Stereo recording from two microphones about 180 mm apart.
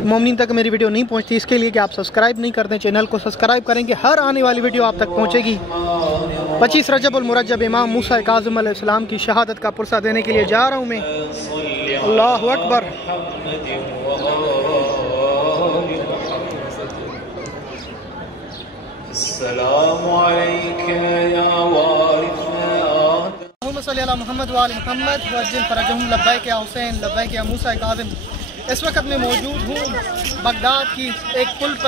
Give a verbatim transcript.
मोमिन तक मेरी वीडियो नहीं पहुंचती, इसके लिए कि आप सब्सक्राइब नहीं करते चैनल को सब्सक्राइब करेंगे, हर आने वाली वीडियो आप तक पहुंचेगी। पच्चीस रजबुल मुरज्जब इमाम मूसा काज़िम अलैहिस्सलाम की शहादत का पुरसा देने के लिए जा रहा हूं मैं। अल्लाहु अकबर। अस्सलामु अलैका या वारिस अल्लाहुम्मा सल्ली अला मुहम्मद व आलि मुहम्मद वअज्जिल फरजहुम लब्बैक या हुसैन लब्बैक या मूसा काज़िम। इस वक्त मैं मौजूद हूँ बगदाद की एक पुल पर।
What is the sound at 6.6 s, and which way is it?
A man's voice, 30° left (ahead or behind).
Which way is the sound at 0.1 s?
30° left (ahead or behind).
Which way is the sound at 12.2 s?
15° left (ahead or behind).